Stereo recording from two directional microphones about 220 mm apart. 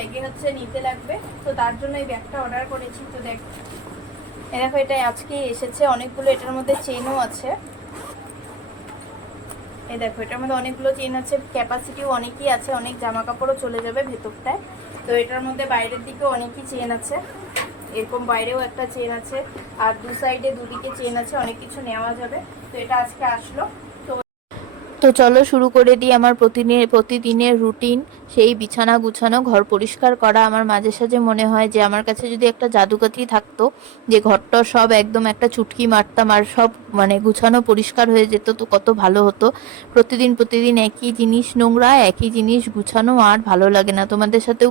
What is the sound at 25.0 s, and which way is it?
Speech, 40° right (ahead or behind).